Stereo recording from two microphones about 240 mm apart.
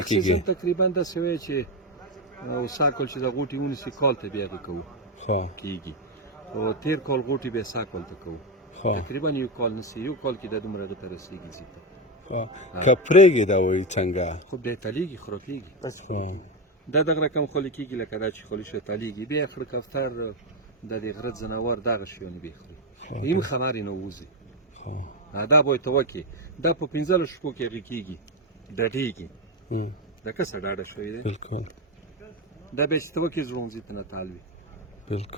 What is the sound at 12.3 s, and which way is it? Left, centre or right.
Speech, left.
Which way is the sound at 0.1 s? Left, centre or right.
Left.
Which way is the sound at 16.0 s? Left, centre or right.
Left.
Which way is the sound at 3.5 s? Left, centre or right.
Centre.